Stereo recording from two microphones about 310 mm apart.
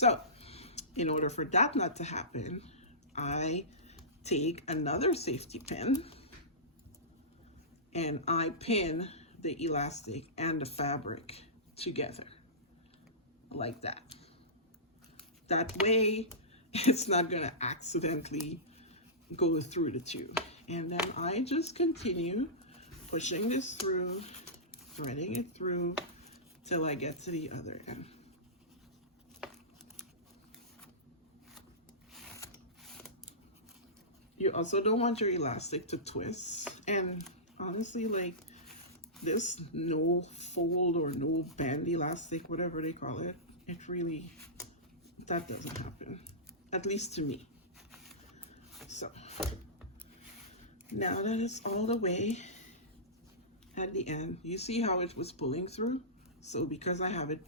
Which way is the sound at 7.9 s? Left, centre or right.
Left.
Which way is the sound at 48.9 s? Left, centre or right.
Left.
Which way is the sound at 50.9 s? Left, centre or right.
Left.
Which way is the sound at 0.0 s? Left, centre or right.
Centre.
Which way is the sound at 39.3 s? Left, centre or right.
Left.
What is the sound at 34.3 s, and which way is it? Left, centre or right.
Speech, left.